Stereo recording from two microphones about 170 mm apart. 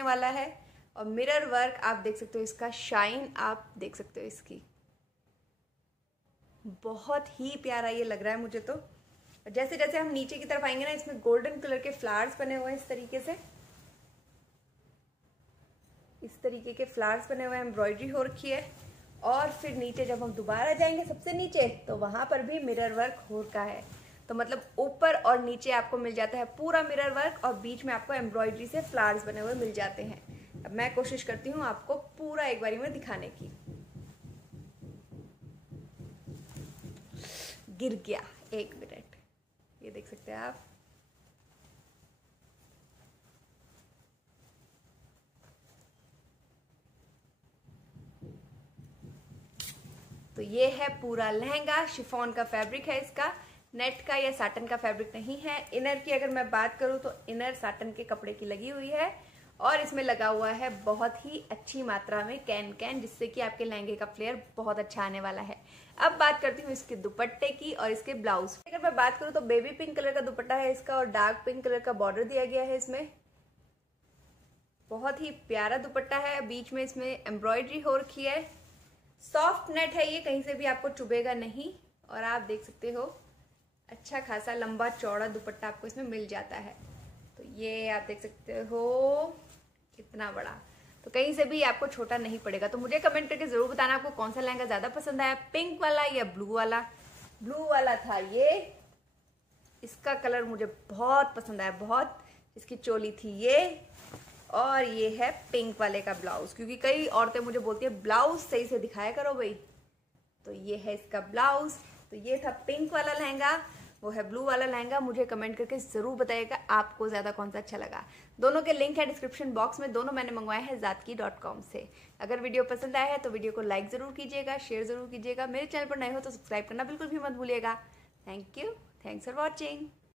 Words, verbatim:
वाला है। और मिरर वर्क आप देख सकते हो, इसका शाइन आप देख सकते हो, इसकी बहुत ही प्यारा ये लग रहा है मुझे तो। जैसे जैसे हम नीचे की तरफ आएंगे ना, इसमें गोल्डन कलर के फ्लावर्स बने हुए हैं इस तरीके से, इस तरीके के फ्लावर्स बने हुए हैं, एम्ब्रॉयडरी हो रखी है। और फिर नीचे जब हम दोबारा जाएंगे सबसे नीचे, तो वहां पर भी मिरर वर्क हो रखा है। तो मतलब ऊपर और नीचे आपको मिल जाता है पूरा मिरर वर्क, और बीच में आपको एम्ब्रॉयडरी से फ्लावर्स बने हुए मिल जाते हैं। अब मैं कोशिश करती हूँ आपको पूरा एक बारी में दिखाने की। गिर गया, एक मिनट, ये देख सकते हैं आप। तो ये है पूरा लहंगा, शिफॉन का फैब्रिक है इसका, नेट का या साटन का फैब्रिक नहीं है। इनर की अगर मैं बात करूं तो इनर साटन के कपड़े की लगी हुई है, और इसमें लगा हुआ है बहुत ही अच्छी मात्रा में कैन कैन, जिससे कि आपके लहंगे का फ्लेयर बहुत अच्छा आने वाला है। अब बात करती हूँ इसके दुपट्टे की और इसके ब्लाउज। अगर मैं बात करूँ तो बेबी पिंक कलर का दुपट्टा है इसका, और डार्क पिंक कलर का बॉर्डर दिया गया है इसमें। बहुत ही प्यारा दुपट्टा है, बीच में इसमें एम्ब्रॉयडरी हो रखी है। सॉफ्ट नेट है ये, कहीं से भी आपको चुभेगा नहीं। और आप देख सकते हो अच्छा खासा लंबा चौड़ा दुपट्टा आपको इसमें मिल जाता है। तो ये आप देख सकते हो कितना बड़ा, तो कहीं से भी आपको छोटा नहीं पड़ेगा। तो मुझे कमेंट करके जरूर बताना आपको कौन सा लहंगा ज्यादा पसंद आया, पिंक वाला या ब्लू वाला। ब्लू वाला था ये, इसका कलर मुझे बहुत पसंद आया, बहुत। इसकी चोली थी ये, और ये है पिंक वाले का ब्लाउज, क्योंकि कई औरतें मुझे बोलती है ब्लाउज सही से दिखाया करो भाई। तो ये है इसका ब्लाउज। तो ये था पिंक वाला लहंगा, वो है ब्लू वाला लहंगा। मुझे कमेंट करके जरूर बताइएगा आपको ज्यादा कौन सा अच्छा लगा। दोनों के लिंक है डिस्क्रिप्शन बॉक्स में, दोनों मैंने मंगवाए हैं ज़ातकी डॉट कॉम से। अगर वीडियो पसंद आया है तो वीडियो को लाइक जरूर कीजिएगा, शेयर जरूर कीजिएगा। मेरे चैनल पर नए हो तो सब्सक्राइब करना बिल्कुल भी मत भूलिएगा। Thank you, thanks for watching.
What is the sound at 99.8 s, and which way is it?
A woman's voice, centre (ahead or behind).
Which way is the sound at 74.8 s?
Centre (ahead or behind).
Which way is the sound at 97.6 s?
20° right (ahead or behind).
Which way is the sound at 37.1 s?
Centre (ahead or behind).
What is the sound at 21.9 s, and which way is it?
A woman's voice, 20° right (ahead or behind).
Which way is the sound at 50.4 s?
Centre (ahead or behind).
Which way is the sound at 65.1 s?
Centre (ahead or behind).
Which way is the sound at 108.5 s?
Centre (ahead or behind).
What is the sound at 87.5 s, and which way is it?
A woman's voice, centre (ahead or behind).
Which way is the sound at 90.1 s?
Centre (ahead or behind).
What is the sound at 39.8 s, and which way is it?
Speech, centre (ahead or behind).